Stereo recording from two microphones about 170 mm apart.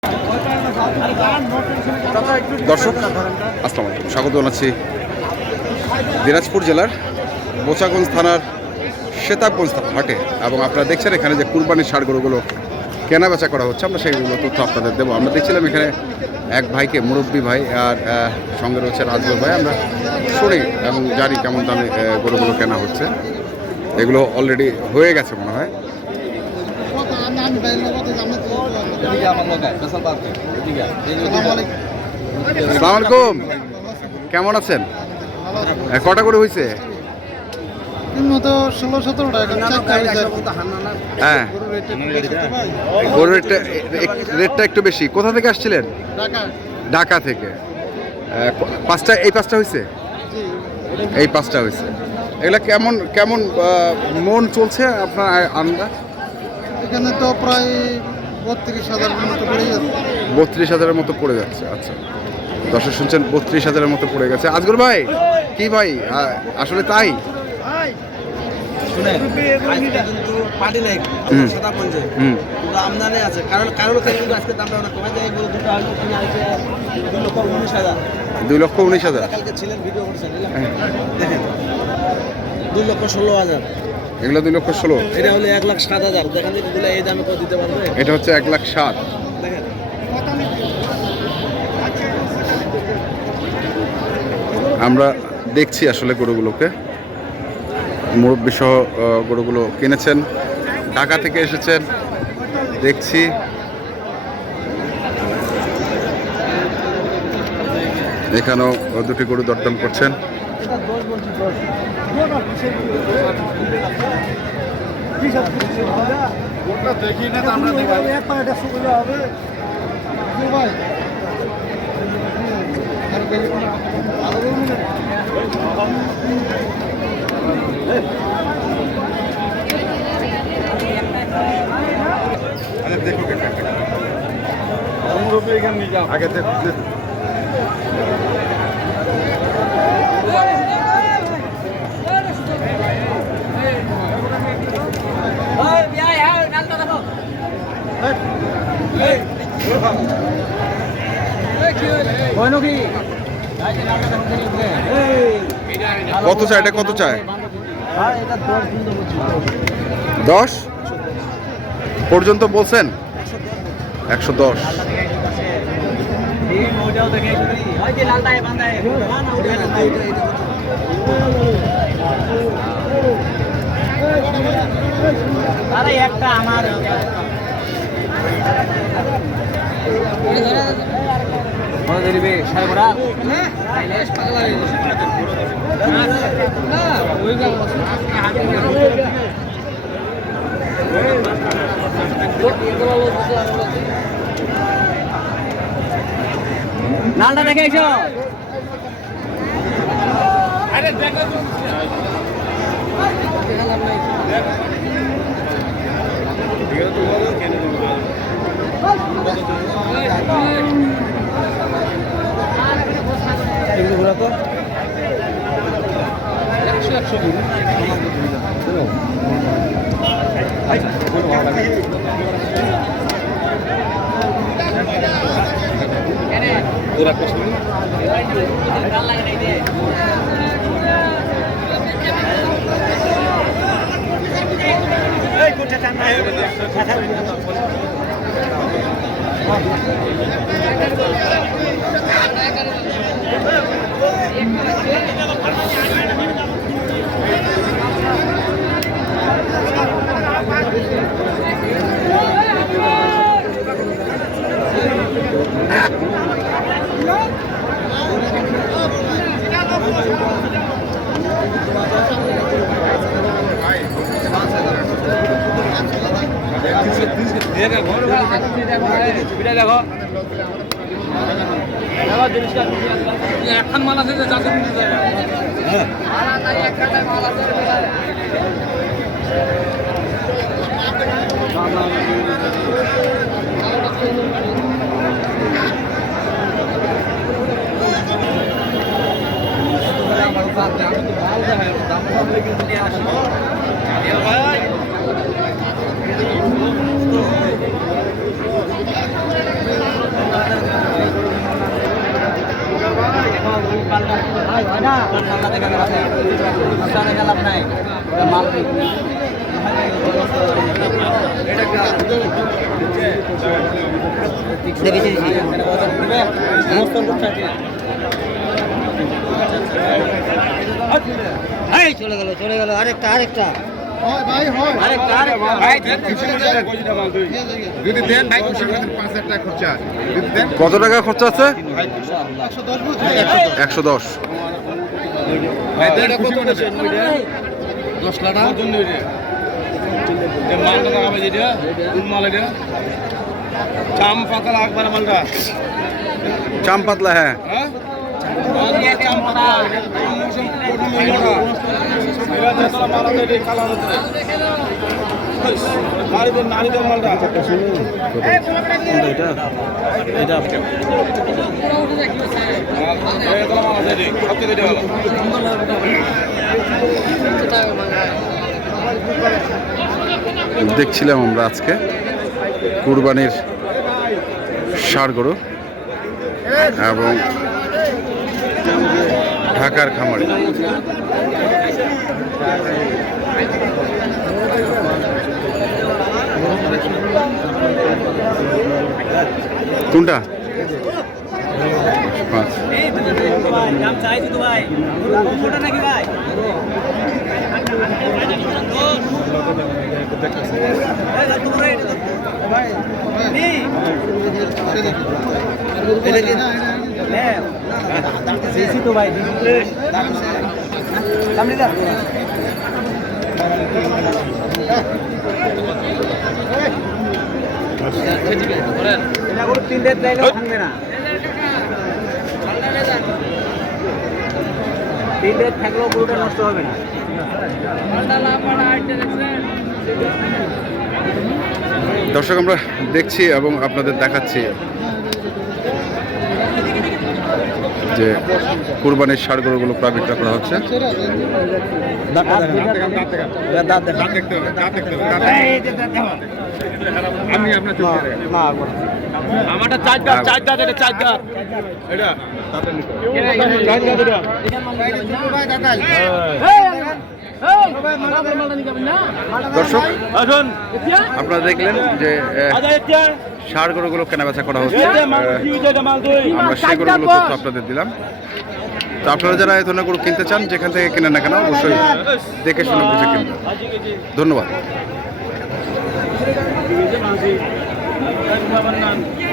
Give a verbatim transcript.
দর্শক আসসালামু আলাইকুম, স্বাগত জানাচ্ছি দিনাজপুর জেলার বোচাগঞ্জ থানার শেতাবগঞ্জ হাটে। এবং আপনারা দেখছেন এখানে যে কুরবানির ষাঁড় গরুগুলো কেনা বেচা করা হচ্ছে, আমরা সেইগুলো তথ্য আপনাদের দেবো। আমরা দেখছিলাম এখানে এক ভাইকে, মুরব্বী ভাই আর সঙ্গে রয়েছে রাজু ভাই। আমরা শুনি এবং জানি কেমন দামে গরুগুলো কেনা হচ্ছে। এগুলো অলরেডি হয়ে গেছে মনে হয়। আসসালামু আলাইকুম, কেমন আছেন? কটা করে হয়েছে? ষোলো সতেরো টাকা। হ্যাঁ, গরুর রেটটা রেটটা একটু বেশি। কোথা থেকে আসছিলেন? ঢাকা থেকে। পাঁচটা, এই পাঁচটা হয়েছে, এই পাঁচটা হয়েছে। এগুলা কেমন কেমন মন চলছে আপনার আন্দাজ? এখানে তো প্রায় বত্রিশ হাজারের মতো পড়ে যাচ্ছে। বত্রিশ হাজারের মতো পড়ে যাচ্ছে। আচ্ছা, দর্শক শুনছেন বত্রিশ হাজারের মতো পড়ে গেছে। আজগর ভাই কি ভাই, আসলে তাই? আমদানি আছে, কারণ কারণ আজকে দামটা অনেক কমে যায়। দুই লক্ষ উনিশ হাজার কালকে ছিলেন, ভিডিও করছেন, দেখেন দুই লক্ষ ষোলো হাজার। এগুলো দুই লক্ষ ষোলো, এটা হলো এক লাখ সাত হাজার। দেখেন দিলে এই দামে কত দিতে পারবে? এটা হচ্ছে এক লাখ সাত। দেখেন আমরা দেখছি আসলে গরুগুলোকে, মুরব্বী সহ গরুগুলো কিনেছেন, ঢাকা থেকে এসেছেন দেখছি। এখানেও দুটি গরু দরদাম করছেন। আগে কত চাই? এটা কত চাই? দশ পর্যন্ত বলছেন? একশো দশ। একটা আমার নালটা দেখে এসো। এখন মাল আছে যে চাষে দিতে যাবে মালা নাই একটা মাল আছে আমার সাথে আমি তো ভালো দেখাই দাম বলে কিন্তু নিয়ে আসি এ ভাই চলে গেল চলে গেল আরেকটা আরেকটা কত টাকা খরচা আছে? একশো দশ দশ লাখ চাম পাতলা একবার মালটা চাম পাতলা হ্যাঁ নারীদের মালটা দেখছিলাম আমরা আজকে কুরবানির ষাঁড় গরু এবং ঢাকার খামারে কোনটা তো ভাই তিনটে চাইলেও ভাঙবে না তিনটে থাকলেও পুরোটা নষ্ট হবে না দর্শক আমরা দেখছি এবং আপনাদের দেখাচ্ছি যে কুরবানির ষাঁড় গরুগুলো প্রায় বিক্রি করা হচ্ছে আমারটা চার দাঁত চার দাঁত এটা চার দাঁত এটা দর্শক আপনারা দেখলেন যে ষাঁড় গরুগুলো কেনাবেচা করা হচ্ছে আমরা সেই গরুগুলো তথ্য আপনাদের দিলাম তো আপনারা যারা এই ধরনের গরু কিনতে চান যেখান থেকে কেনেন না কেন অবশ্যই দেখে শুনে বুঝে কিনবেন ধন্যবাদ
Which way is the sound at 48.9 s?
10° left (ahead or behind).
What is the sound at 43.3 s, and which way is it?
A man's voice, 5° left (ahead or behind).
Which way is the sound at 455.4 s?
60° left (ahead or behind).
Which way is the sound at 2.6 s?
Centre (ahead or behind).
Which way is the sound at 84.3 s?
Centre (ahead or behind).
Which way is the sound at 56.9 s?
50° left (ahead or behind).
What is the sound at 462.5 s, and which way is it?
Speech, 30° right (ahead or behind).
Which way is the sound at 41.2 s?
Centre (ahead or behind).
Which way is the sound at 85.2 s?
80° left.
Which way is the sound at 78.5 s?
Centre (ahead or behind).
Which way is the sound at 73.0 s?
35° left (ahead or behind).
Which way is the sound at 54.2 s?
20° left (ahead or behind).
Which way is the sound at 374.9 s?
Centre (ahead or behind).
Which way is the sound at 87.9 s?
10° left (ahead or behind).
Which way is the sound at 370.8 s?
Centre (ahead or behind).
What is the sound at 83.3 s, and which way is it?
Speech, 65° left (ahead or behind).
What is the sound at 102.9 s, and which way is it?
Speech, 10° left (ahead or behind).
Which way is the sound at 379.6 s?
Centre (ahead or behind).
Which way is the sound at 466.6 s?
15° right (ahead or behind).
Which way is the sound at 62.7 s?
5° left (ahead or behind).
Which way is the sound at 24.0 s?
Centre (ahead or behind).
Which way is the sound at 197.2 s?
35° right (ahead or behind).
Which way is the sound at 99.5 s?
Centre (ahead or behind).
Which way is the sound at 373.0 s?
Centre (ahead or behind).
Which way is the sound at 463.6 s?
5° left (ahead or behind).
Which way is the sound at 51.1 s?
Centre (ahead or behind).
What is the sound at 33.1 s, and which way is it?
A man's voice, 10° left (ahead or behind).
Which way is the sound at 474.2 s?
5° left (ahead or behind).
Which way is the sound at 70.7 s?
40° left (ahead or behind).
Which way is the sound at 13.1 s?
5° right (ahead or behind).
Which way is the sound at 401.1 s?
55° left (ahead or behind).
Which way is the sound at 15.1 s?
Centre (ahead or behind).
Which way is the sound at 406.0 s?
90° left.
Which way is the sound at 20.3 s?
5° left (ahead or behind).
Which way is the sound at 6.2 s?
Centre (ahead or behind).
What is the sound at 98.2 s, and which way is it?
Speech, 15° left (ahead or behind).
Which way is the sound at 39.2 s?
10° left (ahead or behind).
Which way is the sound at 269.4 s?
70° left (ahead or behind).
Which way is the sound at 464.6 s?
30° right (ahead or behind).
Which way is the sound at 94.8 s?
5° left (ahead or behind).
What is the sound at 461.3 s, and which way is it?
Speech, centre (ahead or behind).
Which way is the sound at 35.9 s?
Centre (ahead or behind).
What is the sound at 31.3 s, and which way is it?
Speech, 50° left (ahead or behind).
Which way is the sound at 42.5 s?
15° left (ahead or behind).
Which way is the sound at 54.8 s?
10° left (ahead or behind).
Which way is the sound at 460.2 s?
25° right (ahead or behind).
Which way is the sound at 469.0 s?
Centre (ahead or behind).